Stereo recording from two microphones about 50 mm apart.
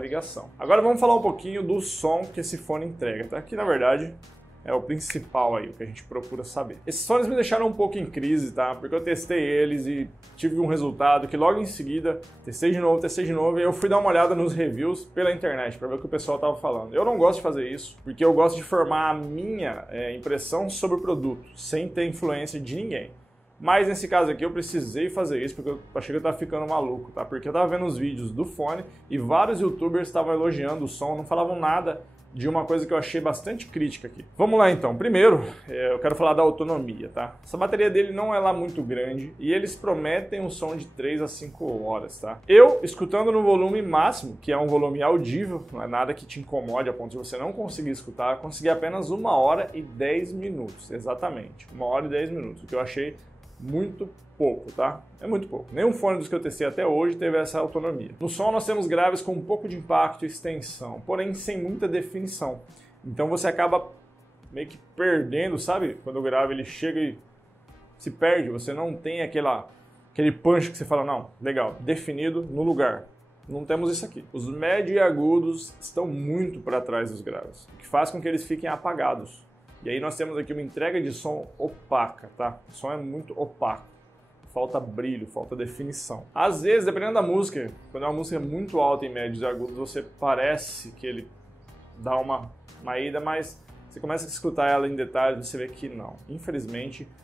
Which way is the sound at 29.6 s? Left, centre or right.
Centre.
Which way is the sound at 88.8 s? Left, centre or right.
Centre.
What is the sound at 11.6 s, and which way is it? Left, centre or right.
A man's voice, centre.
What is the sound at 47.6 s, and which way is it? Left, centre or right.
Speech, centre.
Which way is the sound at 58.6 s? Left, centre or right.
Centre.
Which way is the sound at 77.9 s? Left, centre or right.
Centre.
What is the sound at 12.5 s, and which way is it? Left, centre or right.
A man's voice, centre.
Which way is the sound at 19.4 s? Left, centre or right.
Centre.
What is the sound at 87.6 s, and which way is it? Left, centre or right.
Speech, centre.